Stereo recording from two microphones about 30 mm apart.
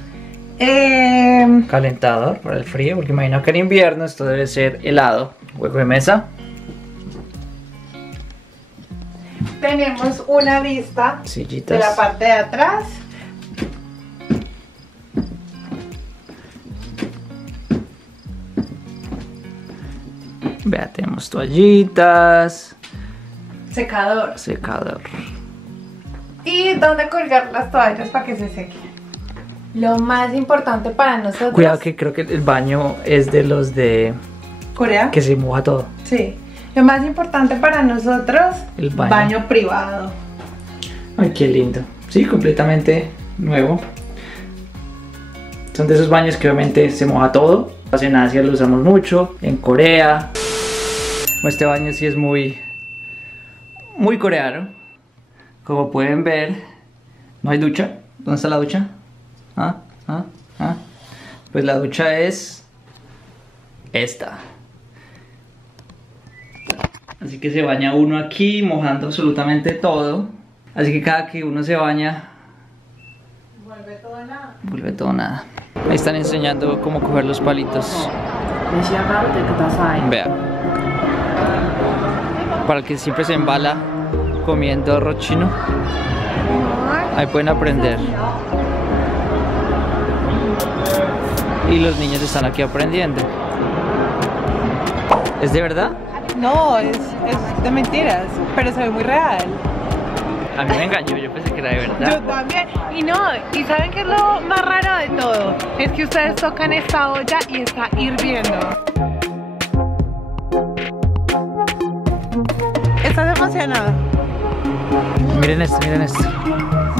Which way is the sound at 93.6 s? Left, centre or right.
Centre.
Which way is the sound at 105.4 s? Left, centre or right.
Right.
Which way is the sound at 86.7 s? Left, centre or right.
Centre.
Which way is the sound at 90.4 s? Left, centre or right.
Centre.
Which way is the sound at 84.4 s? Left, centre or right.
Centre.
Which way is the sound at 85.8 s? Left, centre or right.
Right.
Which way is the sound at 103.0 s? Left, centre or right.
Centre.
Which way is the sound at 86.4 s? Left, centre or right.
Centre.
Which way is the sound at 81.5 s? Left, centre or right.
Centre.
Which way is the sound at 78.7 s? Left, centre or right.
Centre.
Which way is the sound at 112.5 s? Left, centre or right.
Centre.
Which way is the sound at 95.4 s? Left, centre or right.
Centre.